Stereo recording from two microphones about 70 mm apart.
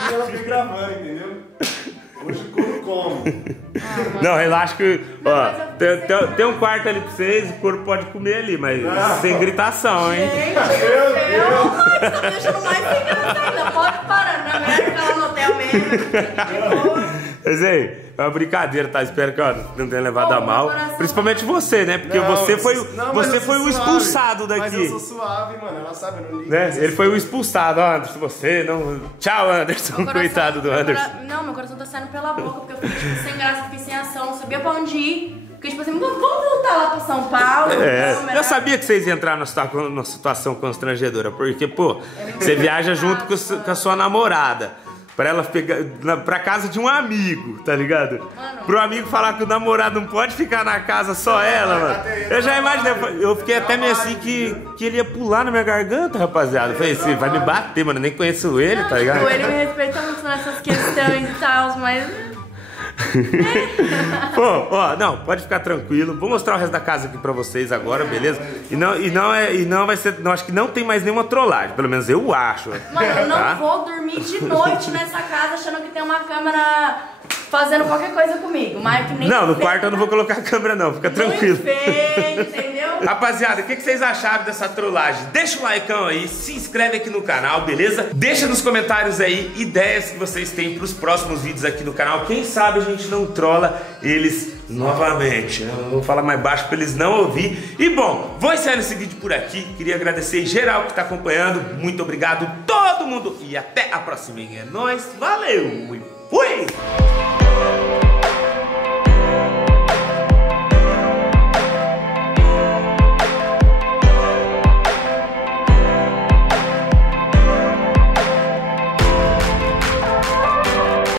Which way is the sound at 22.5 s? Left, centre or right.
Right.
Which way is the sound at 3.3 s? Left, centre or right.
Centre.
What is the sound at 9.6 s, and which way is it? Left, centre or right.
Speech, centre.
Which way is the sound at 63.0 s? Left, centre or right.
Centre.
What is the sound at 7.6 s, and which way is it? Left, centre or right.
Speech, left.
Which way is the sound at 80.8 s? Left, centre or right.
Centre.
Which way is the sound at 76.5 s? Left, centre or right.
Centre.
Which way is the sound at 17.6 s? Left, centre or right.
Left.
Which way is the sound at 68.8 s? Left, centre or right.
Centre.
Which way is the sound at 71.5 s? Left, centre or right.
Centre.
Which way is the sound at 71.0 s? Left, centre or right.
Right.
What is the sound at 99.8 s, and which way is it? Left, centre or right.
A man's voice, centre.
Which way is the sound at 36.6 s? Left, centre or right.
Centre.